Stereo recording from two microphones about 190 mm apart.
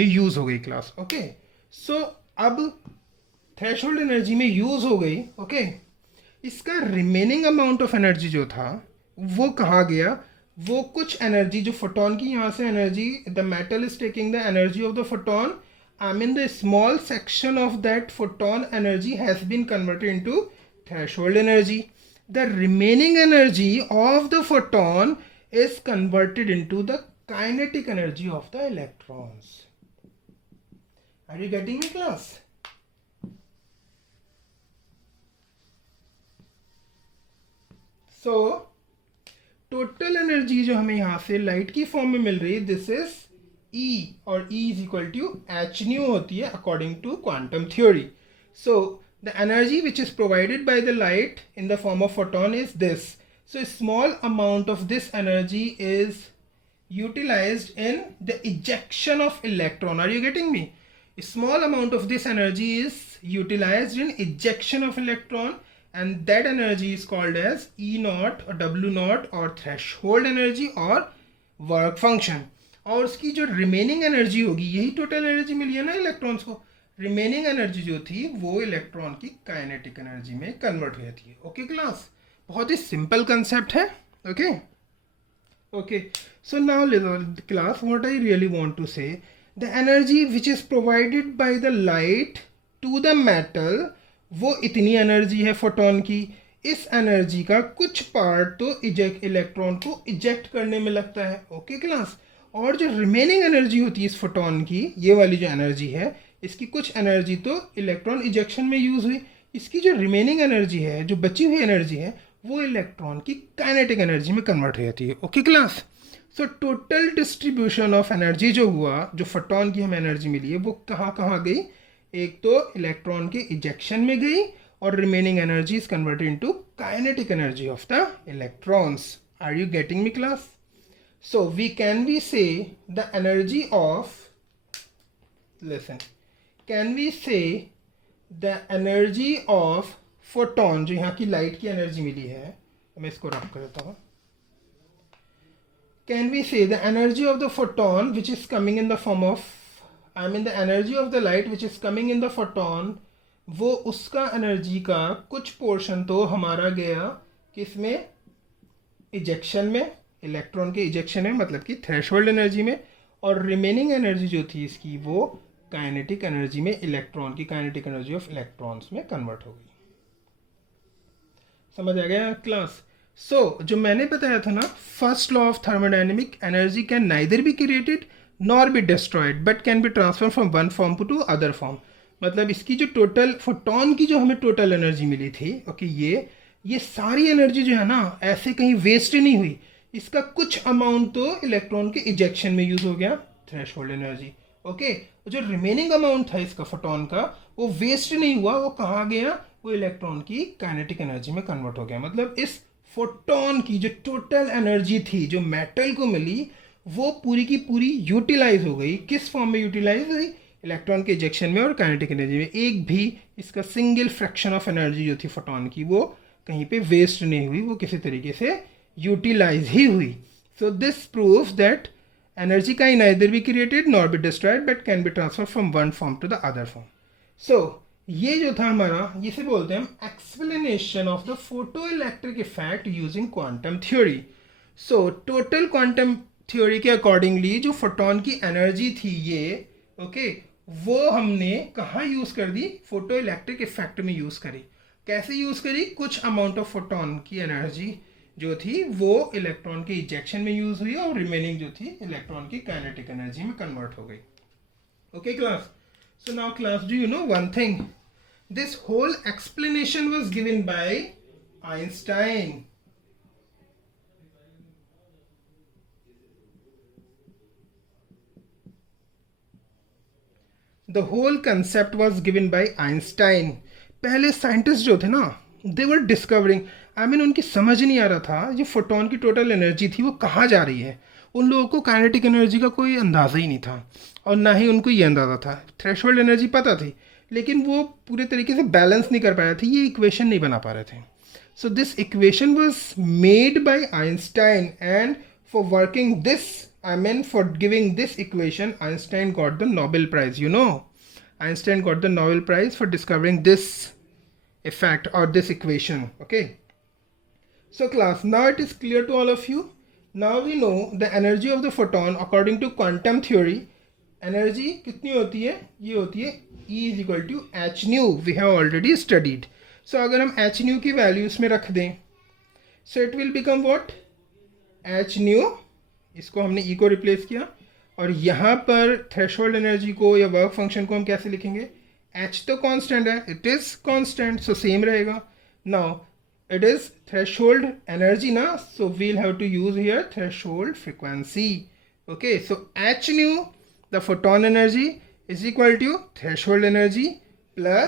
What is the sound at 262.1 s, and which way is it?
Speech, 60° right (ahead or behind).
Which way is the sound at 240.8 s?
45° right (ahead or behind).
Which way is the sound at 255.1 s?
55° right (ahead or behind).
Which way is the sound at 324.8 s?
45° right (ahead or behind).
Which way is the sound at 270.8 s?
55° right (ahead or behind).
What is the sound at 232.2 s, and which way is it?
Speech, 30° right (ahead or behind).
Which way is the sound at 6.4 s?
45° right (ahead or behind).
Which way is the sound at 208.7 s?
40° right (ahead or behind).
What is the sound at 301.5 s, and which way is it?
Speech, 45° right (ahead or behind).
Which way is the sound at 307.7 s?
50° right (ahead or behind).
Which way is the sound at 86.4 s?
50° right (ahead or behind).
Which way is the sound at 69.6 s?
50° right (ahead or behind).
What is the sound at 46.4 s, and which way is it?
Speech, 35° right (ahead or behind).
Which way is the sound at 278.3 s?
45° right (ahead or behind).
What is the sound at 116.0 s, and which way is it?
A woman's voice, 50° right (ahead or behind).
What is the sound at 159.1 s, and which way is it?
Speech, 35° right (ahead or behind).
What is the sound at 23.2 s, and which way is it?
Speech, 45° right (ahead or behind).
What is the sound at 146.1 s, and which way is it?
Speech, 45° right (ahead or behind).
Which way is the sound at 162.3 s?
45° right (ahead or behind).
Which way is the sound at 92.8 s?
40° right (ahead or behind).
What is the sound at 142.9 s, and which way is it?
Speech, 45° right (ahead or behind).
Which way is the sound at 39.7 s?
45° right (ahead or behind).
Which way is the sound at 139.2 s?
40° right (ahead or behind).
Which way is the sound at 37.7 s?
Centre (ahead or behind).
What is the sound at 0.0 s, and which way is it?
Speech, 45° right (ahead or behind).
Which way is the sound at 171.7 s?
40° right (ahead or behind).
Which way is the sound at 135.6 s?
45° right (ahead or behind).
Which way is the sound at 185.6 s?
45° right (ahead or behind).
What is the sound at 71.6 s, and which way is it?
Speech, 40° right (ahead or behind).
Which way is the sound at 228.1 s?
40° right (ahead or behind).